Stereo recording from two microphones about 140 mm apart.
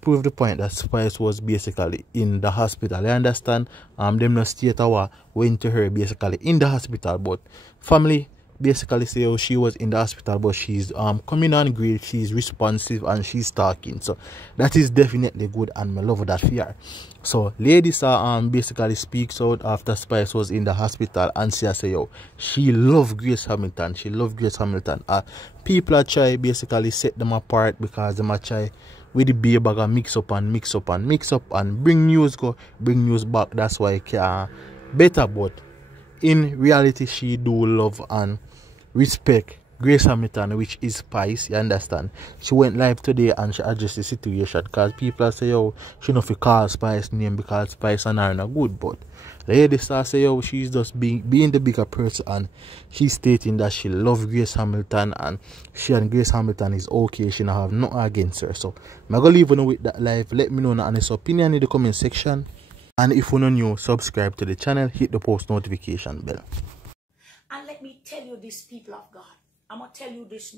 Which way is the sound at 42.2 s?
25° right (ahead or behind).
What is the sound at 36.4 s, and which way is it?
Speech, 20° right (ahead or behind).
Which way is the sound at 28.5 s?
15° left (ahead or behind).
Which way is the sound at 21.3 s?
20° left (ahead or behind).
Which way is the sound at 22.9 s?
Centre (ahead or behind).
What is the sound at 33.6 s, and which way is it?
Speech, 20° right (ahead or behind).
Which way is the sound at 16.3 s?
10° left (ahead or behind).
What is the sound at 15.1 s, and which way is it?
Speech, 30° right (ahead or behind).